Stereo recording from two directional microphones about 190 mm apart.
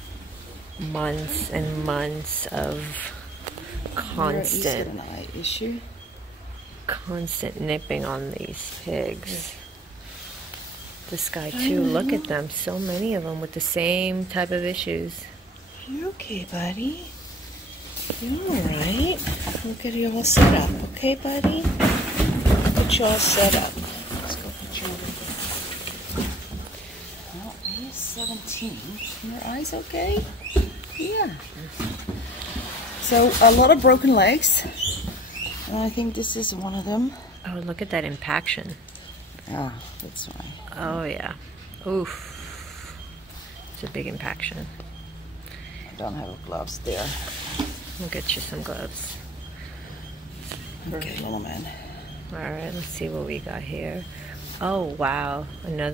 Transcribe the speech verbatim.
months and months of constant an eye issue. constant nipping on these pigs. This guy too, look at them, so many of them with the same type of issues. You okay, buddy? You alright? We'll get you all set up, okay, buddy? Get you all set up. Let's go put you over here. Well, May is seventeen. Your eyes okay? Yeah. So, a lot of broken legs. And I think this is one of them. Oh, look at that impaction. Ah, that's why. Oh, yeah. Oof. It's a big impaction. I don't have gloves there. We'll get you some gloves. Okay, little man. Alright, let's see what we got here. Oh, wow. Another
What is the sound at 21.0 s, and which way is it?
Speech, 10° right (ahead or behind).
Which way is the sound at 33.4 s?
60° left (ahead or behind).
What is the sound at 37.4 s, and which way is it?
Speech, centre (ahead or behind).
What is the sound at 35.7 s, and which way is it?
Speech, 30° left (ahead or behind).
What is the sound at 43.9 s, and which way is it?
Speech, 5° left (ahead or behind).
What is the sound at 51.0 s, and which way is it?
Speech, 55° left (ahead or behind).